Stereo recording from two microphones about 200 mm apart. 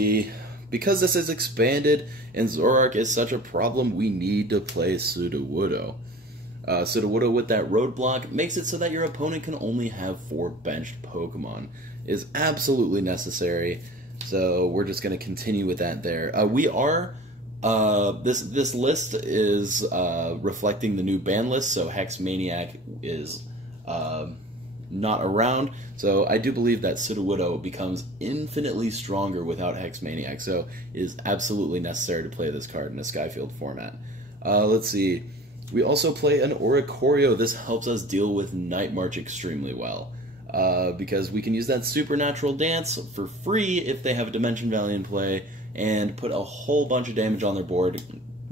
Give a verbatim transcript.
Because this is expanded and Zoroark is such a problem, we need to play Sudowoodo. Uh, Sudowoodo with that roadblock makes it so that your opponent can only have four benched Pokemon. It is absolutely necessary, so we're just going to continue with that there. Uh, we are, uh, this this list is uh, reflecting the new ban list, so Hex Maniac is uh, not around, so I do believe that Sudowoodo becomes infinitely stronger without Hex Maniac, so it is absolutely necessary to play this card in a Skyfield format. Uh, let's see. We also play an Oricorio. This helps us deal with Night March extremely well, uh, because we can use that Supernatural Dance for free if they have a Dimension Valley in play, and put a whole bunch of damage on their board,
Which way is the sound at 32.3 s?
40° right (ahead or behind).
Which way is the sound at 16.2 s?
45° right (ahead or behind).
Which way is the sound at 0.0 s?
50° right (ahead or behind).